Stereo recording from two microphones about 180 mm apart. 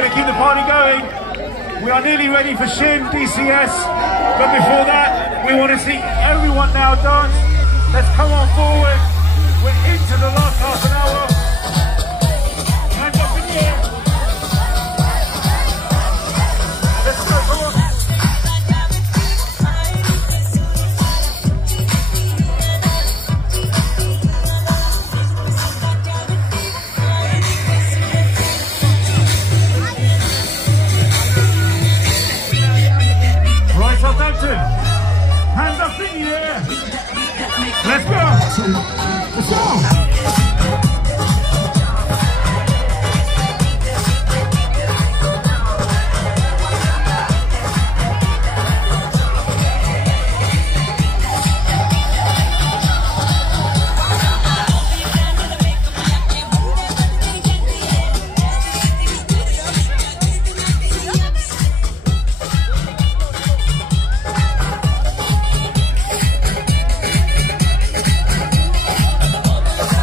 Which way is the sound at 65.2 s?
25° right (ahead or behind).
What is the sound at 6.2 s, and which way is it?
A man's voice, 25° left (ahead or behind).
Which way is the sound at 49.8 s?
60° left (ahead or behind).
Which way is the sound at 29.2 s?
65° left (ahead or behind).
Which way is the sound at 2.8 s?
40° left (ahead or behind).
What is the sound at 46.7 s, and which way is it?
Music, centre (ahead or behind).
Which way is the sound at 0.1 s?
30° left (ahead or behind).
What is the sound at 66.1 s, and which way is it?
Music, 55° right (ahead or behind).